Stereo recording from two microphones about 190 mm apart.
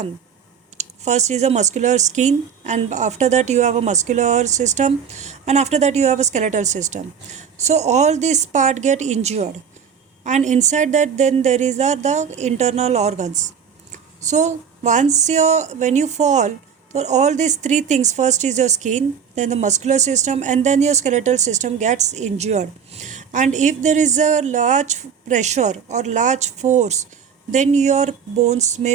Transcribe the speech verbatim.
First is a muscular skin, and after that you have a muscular system, and after that you have a skeletal system. So all this part get injured, and inside that then there is a, the internal organs. So once you when you fall, so all these three things, first is your skin, then the muscular system, and then your skeletal system gets injured. And if there is a large pressure or large force, then your bones may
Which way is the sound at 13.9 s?
40° right (ahead or behind).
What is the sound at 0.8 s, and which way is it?
Speech, 35° right (ahead or behind).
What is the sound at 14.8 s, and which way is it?
Speech, 40° right (ahead or behind).